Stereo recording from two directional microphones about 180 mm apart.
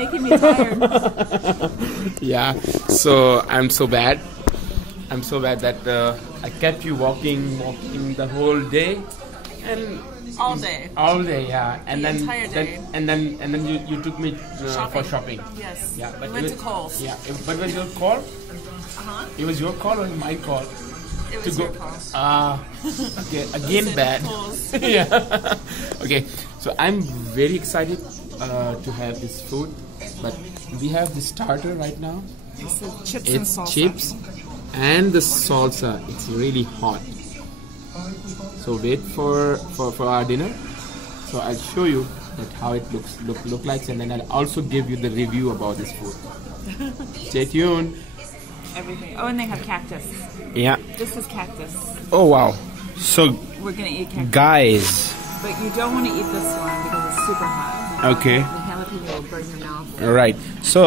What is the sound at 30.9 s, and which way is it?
Speech, 40° right (ahead or behind).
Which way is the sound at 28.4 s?
20° right (ahead or behind).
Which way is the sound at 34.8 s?
55° right (ahead or behind).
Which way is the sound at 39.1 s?
20° right (ahead or behind).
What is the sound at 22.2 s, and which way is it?
Speech, 30° right (ahead or behind).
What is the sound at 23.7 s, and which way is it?
Speech, 10° right (ahead or behind).